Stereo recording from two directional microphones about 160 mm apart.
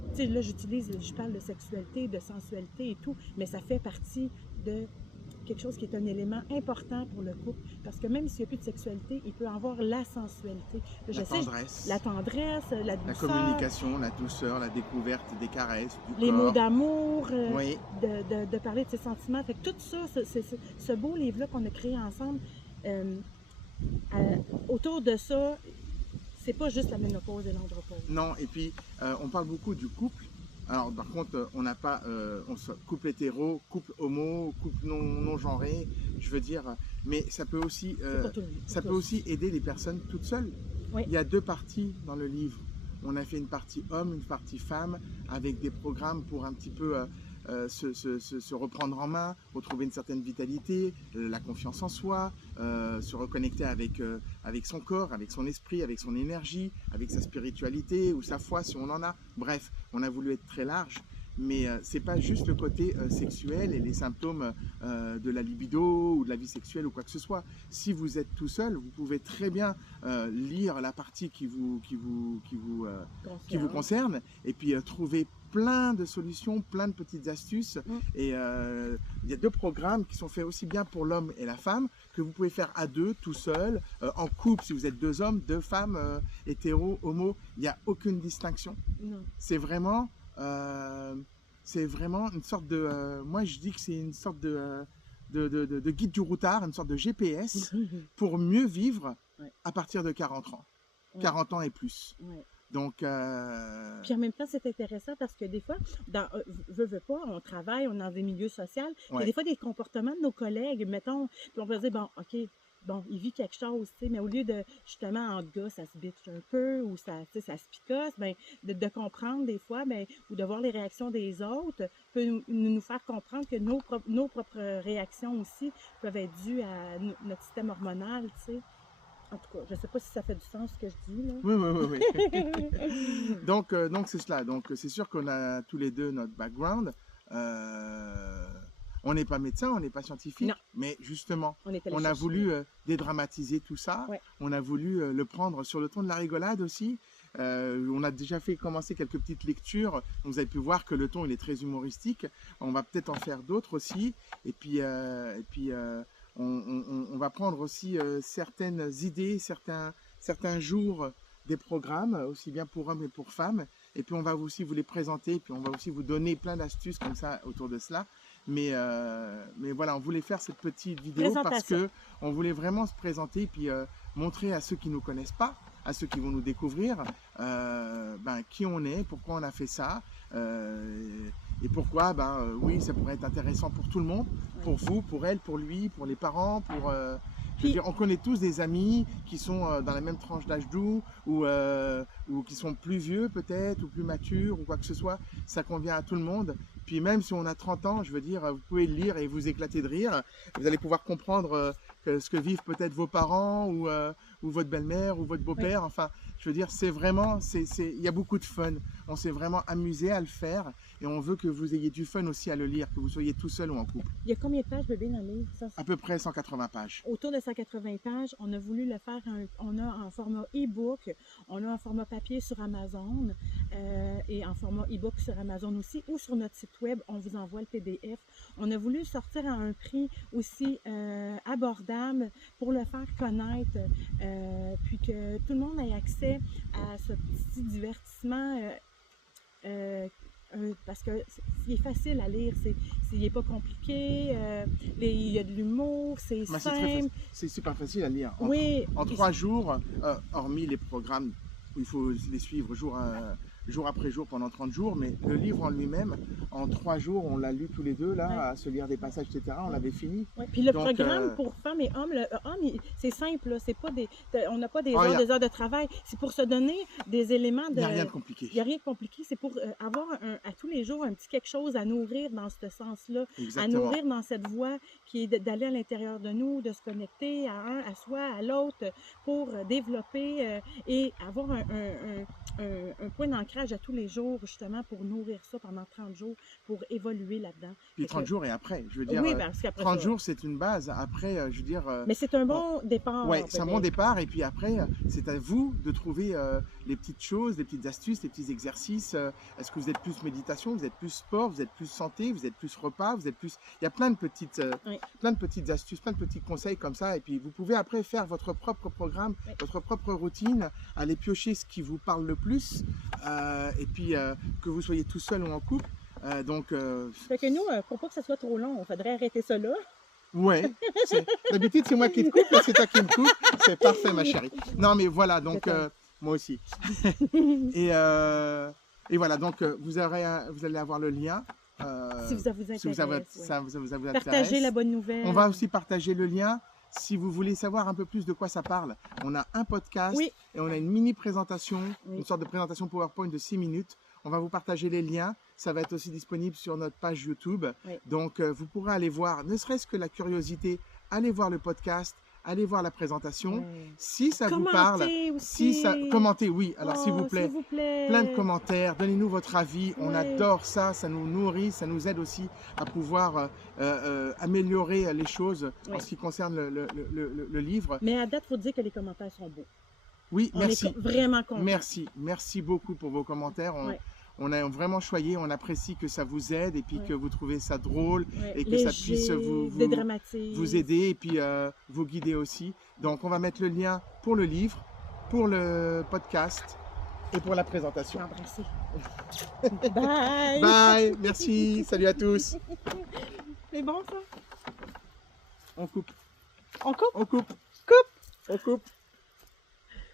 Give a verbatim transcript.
Tu sais, là, j'utilise, je parle de sexualité, de sensualité et tout, mais ça fait partie de quelque chose qui est un élément important pour le couple. Parce que même s'il n'y a plus de sexualité, il peut avoir la sensualité. Là, la tendresse. La tendresse, la douceur. La communication, la douceur, la découverte des caresses, du les corps. Mots d'amour, euh, oui. de, de, de parler de ses sentiments. Fait que tout ça, c'est, c'est, c'est, ce beau livre-là qu'on a créé ensemble, euh, euh, autour de ça, c'est pas juste la ménopause et l'andropause. Non, et puis euh, on parle beaucoup du couple. Alors par contre, on n'a pas, euh, on soit couple hétéro, couple homo, couple non, non genré, je veux dire, mais ça peut aussi, euh, tout, ça peut aussi aider les personnes toutes seules. Oui. Il y a deux parties dans le livre. On a fait une partie homme, une partie femme, avec des programmes pour un petit peu euh, euh, se, se, se, se reprendre en main, retrouver une certaine vitalité, euh, la confiance en soi, euh, se reconnecter avec, euh, avec son corps, avec son esprit, avec son énergie, avec sa spiritualité ou sa foi si on en a. Bref, on a voulu être très large, mais euh, c'est pas juste le côté euh, sexuel et les symptômes euh, de la libido ou de la vie sexuelle ou quoi que ce soit. Si vous êtes tout seul, vous pouvez très bien euh, lire la partie qui vous, qui vous, qui vous, euh, qui vous concerne et puis euh, trouver plein de solutions, plein de petites astuces. Mmh. Et euh, il y a deux programmes qui sont faits aussi bien pour l'homme et la femme, que vous pouvez faire à deux, tout seul, euh, en couple, si vous êtes deux hommes, deux femmes, euh, hétéro, homo. Il n'y a aucune distinction. C'est vraiment, euh, c'est vraiment une sorte de... Euh, moi, je dis que c'est une sorte de, euh, de, de, de, de guide du routard, une sorte de G P S pour mieux vivre ouais. à partir de quarante ans. Ouais. quarante ans et plus. Ouais. Donc, euh... Puis en même temps, c'est intéressant parce que des fois, dans euh, veux, veux pas, on travaille, on est dans des milieux sociaux. Ouais. Il y a des fois des comportements de nos collègues, mettons, puis on peut dire, bon, OK, bon, il vit quelque chose, tu sais, mais au lieu de, justement, entre gars, ça se bitche un peu ou ça, tu sais, ça se picosse, bien, de, de comprendre des fois, bien, ou de voir les réactions des autres, peut nous, nous faire comprendre que nos, pro nos propres réactions aussi peuvent être dues à notre système hormonal, tu sais. En tout cas, je ne sais pas si ça fait du sens ce que je dis, là. Oui, oui, oui. oui. donc, euh, donc c'est cela. Donc, c'est sûr qu'on a tous les deux notre background. Euh, on n'est pas médecin, on n'est pas scientifique. Non. Mais justement, on, on a voulu euh, dédramatiser tout ça. Ouais. On a voulu euh, le prendre sur le ton de la rigolade aussi. Euh, on a déjà fait commencer quelques petites lectures. Vous avez pu voir que le ton, il est très humoristique. On va peut-être en faire d'autres aussi. Et puis... Euh, et puis euh, On, on, on va prendre aussi euh, certaines idées, certains, certains jours des programmes, aussi bien pour hommes et pour femmes. Et puis on va aussi vous les présenter, puis on va aussi vous donner plein d'astuces comme ça autour de cela. Mais, euh, mais voilà, on voulait faire cette petite vidéo parce qu'on voulait vraiment se présenter, puis euh, montrer à ceux qui ne nous connaissent pas, à ceux qui vont nous découvrir, euh, ben, qui on est, pourquoi on a fait ça. Euh, Et pourquoi, ben euh, oui, ça pourrait être intéressant pour tout le monde, pour vous, pour elle, pour lui, pour les parents, pour... Euh, je veux dire, on connaît tous des amis qui sont euh, dans la même tranche d'âge d'où, ou, euh, ou qui sont plus vieux peut-être, ou plus matures, ou quoi que ce soit. Ça convient à tout le monde. Puis même si on a trente ans, je veux dire, vous pouvez le lire et vous éclater de rire. Vous allez pouvoir comprendre euh, que ce que vivent peut-être vos parents, ou, euh, ou votre belle-mère, ou votre beau-père. Oui. Enfin, je veux dire, c'est vraiment, c'est, c'est, il y a beaucoup de fun. On s'est vraiment amusé à le faire. Et on veut que vous ayez du fun aussi à le lire, que vous soyez tout seul ou en couple. Il y a combien de pages, bébé, dans le livre? Ça, à peu près cent quatre-vingts pages. Autour de cent quatre-vingts pages. On a voulu le faire, un, on a en format e-book, on a en format papier sur Amazon euh, et en format e-book sur Amazon aussi, ou sur notre site web, on vous envoie le P D F. On a voulu sortir à un prix aussi euh, abordable pour le faire connaître, euh, puis que tout le monde ait accès à ce petit divertissement euh, euh, euh, parce que c'est facile à lire, c'est, c'est, il n'est pas compliqué, euh, les, il y a de l'humour, c'est ben, simple. C'est super facile à lire. En, oui. En trois jours, euh, hormis les programmes où il faut les suivre jour, à, jour après jour pendant trente jours, mais le livre en lui-même, en trois jours, on l'a lu tous les deux, là, ouais. à se lire des passages, et cetera. On l'avait fini. Ouais. Puis le Donc, programme euh... pour femmes et hommes, le homme, c'est simple, c'est pas des, on n'a pas des, oh, heures, a... des heures de travail, c'est pour se donner des éléments de... Il n'y a rien de compliqué. Il n'y a rien de compliqué, c'est pour euh, avoir un, à tous les jours un petit quelque chose à nourrir dans ce sens-là, à nourrir dans cette voie qui est d'aller à l'intérieur de nous, de se connecter à un, à soi, à l'autre, pour développer euh, et avoir un, un, un, un point d'ancrage à tous les jours, justement, pour nourrir ça pendant trente jours, pour évoluer là-dedans. Puis trente que... jours et après, je veux dire, oui, parce qu'après trente ça... jours, c'est une base. Après, je veux dire... Mais c'est un bon on... départ. Oui, c'est un bon départ. Et puis après, c'est à vous de trouver euh, les petites choses, les petites astuces, les petits exercices. Euh, Est-ce que vous êtes plus méditation, vous êtes plus sport, vous êtes plus santé, vous êtes plus repas, vous êtes plus... Il y a plein de petites, euh, oui. plein de petites astuces, plein de petits conseils comme ça. Et puis, vous pouvez après faire votre propre programme, oui. votre propre routine, aller piocher ce qui vous parle le plus. Euh, et puis, euh, que vous soyez tout seul ou en couple. Euh, donc, euh... fait que nous, euh, pour pas que ça soit trop long, on faudrait arrêter ça là. Oui. D'habitude, c'est moi qui te coupe, mais c'est toi qui me coupe. C'est parfait, ma chérie. Non, mais voilà, donc, euh, moi aussi. et, euh, et voilà, donc, vous, aurez un, vous allez avoir le lien. Euh, si vous vous intéresse. Si vous avez, ouais. ça, vous, vous avez Partagez la bonne nouvelle. On va aussi partager le lien. Si vous voulez savoir un peu plus de quoi ça parle, on a un podcast oui. et on a une mini présentation, oui. une sorte de présentation PowerPoint de six minutes. On va vous partager les liens. Ça va être aussi disponible sur notre page YouTube. Oui. Donc, euh, vous pourrez aller voir, ne serait-ce que la curiosité, allez voir le podcast, allez voir la présentation. Oui. Si ça commentez vous parle, aussi. si ça, commentez, oui. Alors, oh, s'il vous plaît, vous plaît, plein de commentaires. Donnez-nous votre avis. Oui. On adore ça. Ça nous nourrit. Ça nous aide aussi à pouvoir euh, euh, améliorer les choses oui. en ce qui concerne le, le, le, le, le livre. Mais à date, il faut dire que les commentaires sont beaux. Oui, on merci. Est vraiment contents. Merci. Merci beaucoup pour vos commentaires. On, oui. on a vraiment choyé. On apprécie que ça vous aide et puis oui. que vous trouvez ça drôle oui. et que Léger, ça puisse vous, vous, vous aider et puis euh, vous guider aussi. Donc, on va mettre le lien pour le livre, pour le podcast et pour la présentation. Embrassez. Bye. Bye. Merci. Salut à tous. C'est bon, ça? On coupe. On coupe? On coupe. Coupe. On coupe.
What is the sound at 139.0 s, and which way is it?
Speech, 30° left (ahead or behind).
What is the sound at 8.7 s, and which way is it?
Speech, 25° left (ahead or behind).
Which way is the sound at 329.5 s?
25° left (ahead or behind).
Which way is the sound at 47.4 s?
30° left (ahead or behind).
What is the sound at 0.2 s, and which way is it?
Speech, 20° left (ahead or behind).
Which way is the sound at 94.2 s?
30° left (ahead or behind).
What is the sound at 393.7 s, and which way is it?
Speech, 25° left (ahead or behind).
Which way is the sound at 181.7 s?
25° left (ahead or behind).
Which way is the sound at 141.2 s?
30° left (ahead or behind).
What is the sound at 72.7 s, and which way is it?
Speech, 35° left (ahead or behind).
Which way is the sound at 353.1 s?
25° left (ahead or behind).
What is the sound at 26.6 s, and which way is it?
Speech, 25° left (ahead or behind).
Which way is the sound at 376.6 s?
30° left (ahead or behind).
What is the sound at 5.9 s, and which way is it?
Speech, 25° left (ahead or behind).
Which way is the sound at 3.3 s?
25° left (ahead or behind).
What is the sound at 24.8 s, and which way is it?
Speech, 25° left (ahead or behind).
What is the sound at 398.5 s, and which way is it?
Speech, 25° left (ahead or behind).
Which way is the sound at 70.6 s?
25° left (ahead or behind).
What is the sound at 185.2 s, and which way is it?
Speech, 30° left (ahead or behind).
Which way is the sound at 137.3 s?
30° left (ahead or behind).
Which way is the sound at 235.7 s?
25° left (ahead or behind).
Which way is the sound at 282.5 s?
25° left (ahead or behind).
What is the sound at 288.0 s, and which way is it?
Speech, 30° left (ahead or behind).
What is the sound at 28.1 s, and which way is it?
Speech, 30° left (ahead or behind).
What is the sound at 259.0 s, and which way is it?
Speech, 25° left (ahead or behind).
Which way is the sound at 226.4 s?
25° left (ahead or behind).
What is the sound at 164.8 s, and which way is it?
Speech, 30° left (ahead or behind).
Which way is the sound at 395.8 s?
35° left (ahead or behind).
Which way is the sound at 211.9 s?
30° left (ahead or behind).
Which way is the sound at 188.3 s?
30° left (ahead or behind).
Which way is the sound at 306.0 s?
25° left (ahead or behind).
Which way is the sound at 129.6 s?
30° left (ahead or behind).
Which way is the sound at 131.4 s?
30° left (ahead or behind).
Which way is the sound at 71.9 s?
40° left (ahead or behind).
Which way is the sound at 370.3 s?
25° left (ahead or behind).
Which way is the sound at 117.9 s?
25° left (ahead or behind).